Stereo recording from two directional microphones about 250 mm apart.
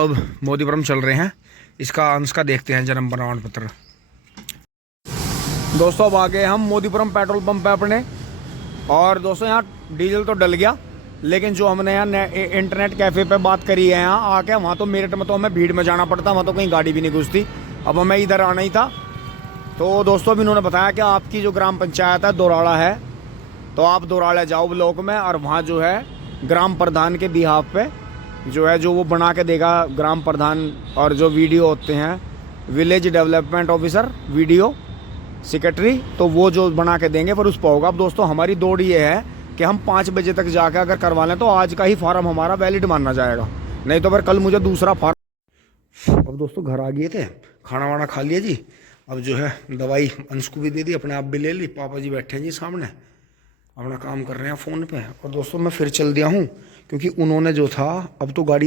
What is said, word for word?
अब मोदीपुरम चल रहे हैं, इसका अंश का देखते हैं जन्म प्रमाण पत्र। दोस्तों अब आ गए हम मोदीपुरम पेट्रोल पंप पे अपने, और दोस्तों यहाँ डीजल तो डल गया, लेकिन जो हमने यहाँ इंटरनेट कैफ़े पे बात करी है यहाँ आके, वहाँ तो मेरठ में तो हमें भीड़ में जाना पड़ता, वहाँ तो कहीं गाड़ी भी नहीं घुसती। अब हमें इधर आना ही था, तो दोस्तों भी इन्होंने बताया कि आपकी जो ग्राम पंचायत है दोराड़ा है, तो आप दोराड़ा जाओ ब्लॉक में, और वहाँ जो है ग्राम प्रधान के बिहाफ पे जो है जो वो बना के देगा ग्राम प्रधान, और जो वीडियो होते हैं village development officer video secretary, तो वो जो बना के देंगे फिर उस पर होगा। अब दोस्तों हमारी दौड़ ये है कि हम पाँच बजे तक जाकर अगर करवा लें तो आज का ही फार्म हमारा वैलिड माना जाएगा, नहीं तो फिर कल मुझे दूसरा फार्म। अब दोस्तों घर आ गए थे, खाना वाना खा लिया जी, अब जो है दवाई अंश को भी दे दी, अपने आप भी ले ली। पापा जी बैठे हैं जी सामने, अपना काम कर रहे हैं फ़ोन पे। और दोस्तों मैं फिर चल दिया हूँ, क्योंकि उन्होंने जो था अब तो गाड़ी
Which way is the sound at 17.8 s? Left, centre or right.
Right.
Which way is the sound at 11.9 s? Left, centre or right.
Centre.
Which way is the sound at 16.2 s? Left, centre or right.
Centre.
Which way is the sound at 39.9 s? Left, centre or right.
Centre.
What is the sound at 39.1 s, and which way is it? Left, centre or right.
Vehicle, centre.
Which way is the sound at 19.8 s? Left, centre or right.
Centre.